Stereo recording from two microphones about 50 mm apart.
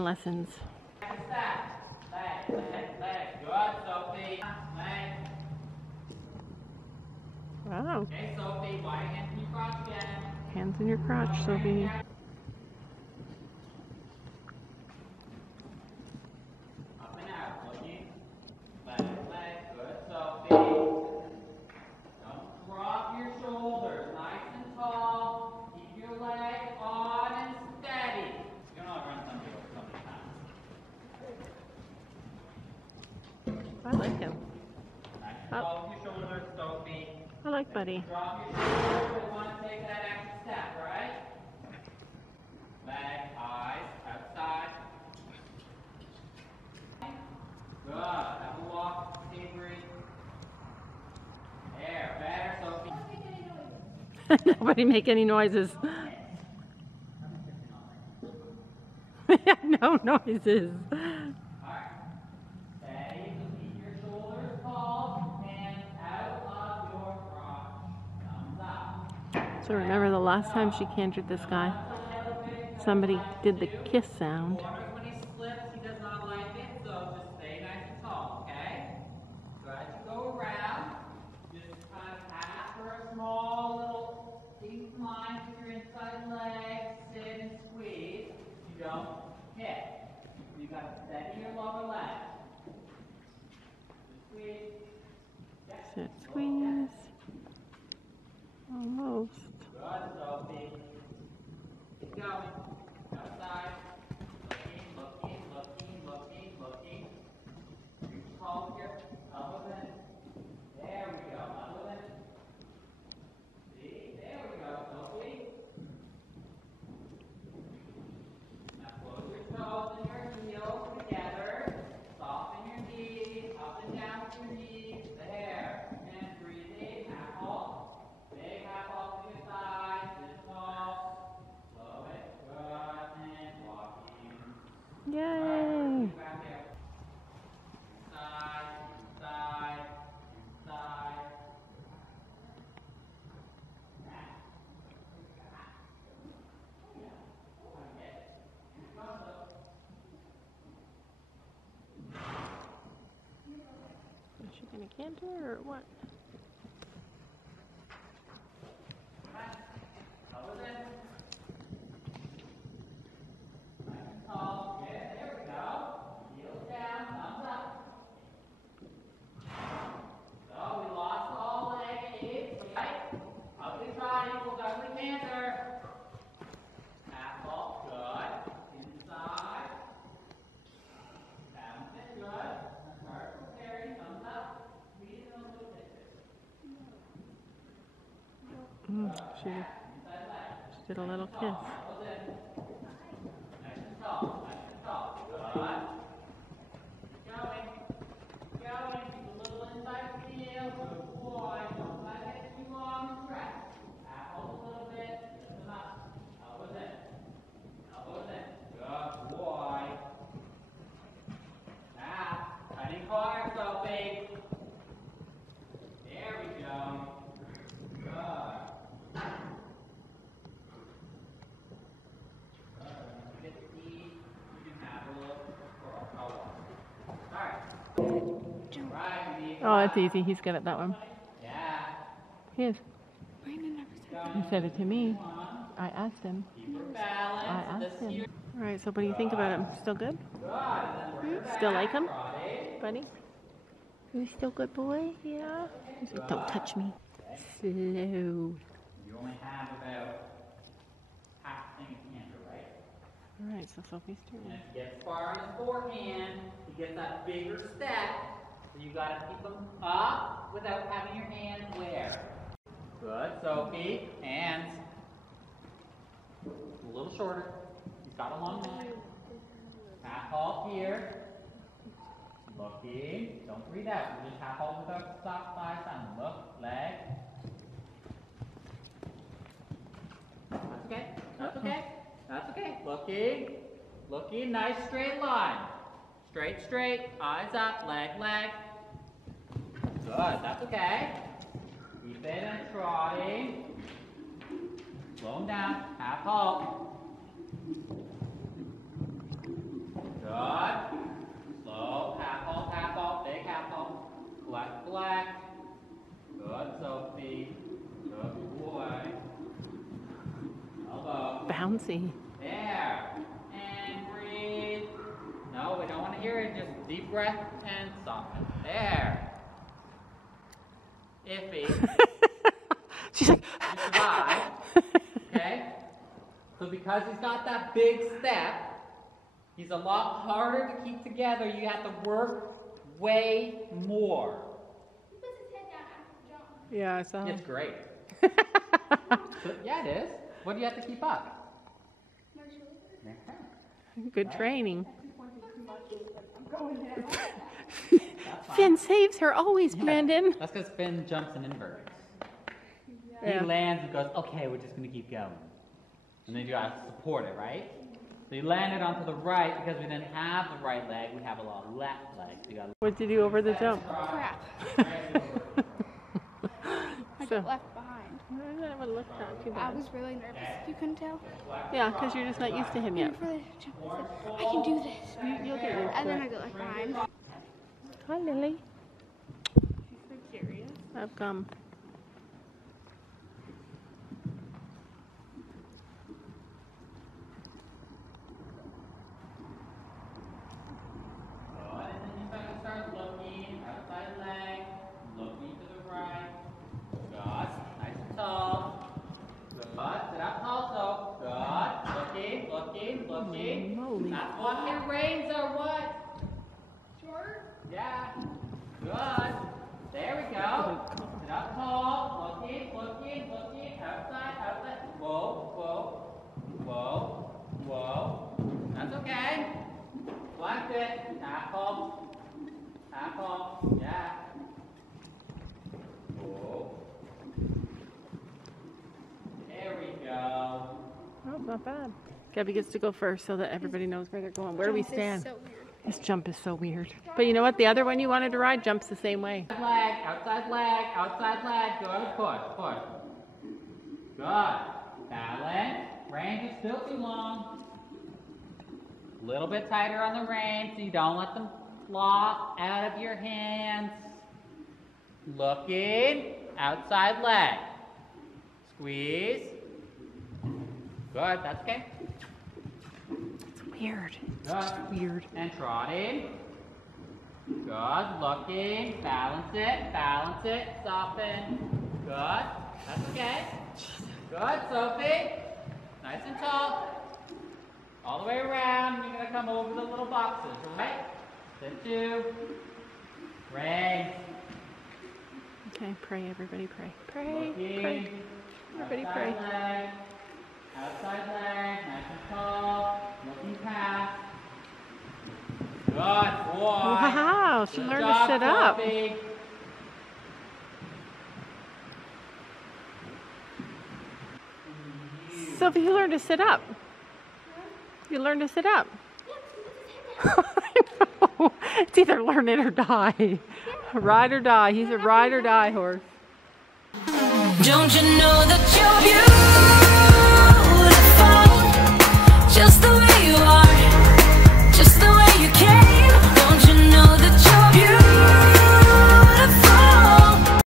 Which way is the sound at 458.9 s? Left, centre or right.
Centre.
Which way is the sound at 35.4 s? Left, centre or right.
Centre.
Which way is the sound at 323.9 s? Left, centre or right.
Centre.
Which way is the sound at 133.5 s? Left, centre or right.
Centre.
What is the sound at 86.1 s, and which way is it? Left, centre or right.
Chant, centre.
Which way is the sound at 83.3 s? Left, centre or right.
Centre.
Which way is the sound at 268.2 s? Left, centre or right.
Right.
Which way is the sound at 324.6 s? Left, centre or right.
Right.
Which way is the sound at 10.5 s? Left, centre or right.
Centre.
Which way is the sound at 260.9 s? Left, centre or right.
Centre.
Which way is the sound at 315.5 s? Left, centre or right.
Centre.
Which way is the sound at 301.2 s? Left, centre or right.
Right.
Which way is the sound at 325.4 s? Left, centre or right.
Centre.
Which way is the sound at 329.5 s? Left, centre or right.
Right.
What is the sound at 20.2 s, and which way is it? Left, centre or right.
Music, centre.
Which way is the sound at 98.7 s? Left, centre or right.
Left.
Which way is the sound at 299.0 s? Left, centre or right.
Right.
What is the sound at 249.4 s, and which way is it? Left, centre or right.
A man's voice, centre.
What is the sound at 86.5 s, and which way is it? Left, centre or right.
Mantra, centre.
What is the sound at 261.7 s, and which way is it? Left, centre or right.
A woman's voice, centre.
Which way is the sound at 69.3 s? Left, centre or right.
Centre.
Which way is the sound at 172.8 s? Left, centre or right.
Centre.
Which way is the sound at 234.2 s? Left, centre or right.
Right.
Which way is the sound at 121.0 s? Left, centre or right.
Centre.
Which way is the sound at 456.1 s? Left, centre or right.
Centre.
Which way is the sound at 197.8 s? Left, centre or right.
Right.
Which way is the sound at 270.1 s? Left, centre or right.
Centre.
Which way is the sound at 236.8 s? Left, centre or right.
Centre.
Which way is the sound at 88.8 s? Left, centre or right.
Centre.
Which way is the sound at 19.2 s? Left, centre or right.
Centre.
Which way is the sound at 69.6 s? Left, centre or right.
Centre.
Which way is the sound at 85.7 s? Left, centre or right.
Centre.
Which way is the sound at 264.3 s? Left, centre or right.
Centre.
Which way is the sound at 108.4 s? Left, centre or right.
Centre.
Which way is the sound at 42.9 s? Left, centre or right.
Centre.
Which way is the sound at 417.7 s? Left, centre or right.
Centre.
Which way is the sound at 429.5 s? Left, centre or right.
Centre.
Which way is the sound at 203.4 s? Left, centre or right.
Centre.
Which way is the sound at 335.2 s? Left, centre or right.
Centre.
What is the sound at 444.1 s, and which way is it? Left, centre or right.
A man's voice, centre.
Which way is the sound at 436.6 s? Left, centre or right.
Right.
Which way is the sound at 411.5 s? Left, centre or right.
Centre.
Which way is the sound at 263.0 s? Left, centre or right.
Centre.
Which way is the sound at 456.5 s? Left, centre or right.
Centre.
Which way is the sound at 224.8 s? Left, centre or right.
Centre.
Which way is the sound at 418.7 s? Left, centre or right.
Centre.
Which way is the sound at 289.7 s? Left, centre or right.
Centre.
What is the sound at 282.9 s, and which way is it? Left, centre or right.
A man's voice, centre.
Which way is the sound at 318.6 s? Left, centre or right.
Centre.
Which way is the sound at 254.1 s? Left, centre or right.
Centre.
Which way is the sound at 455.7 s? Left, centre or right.
Left.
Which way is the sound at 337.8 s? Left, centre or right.
Right.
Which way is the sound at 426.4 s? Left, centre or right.
Centre.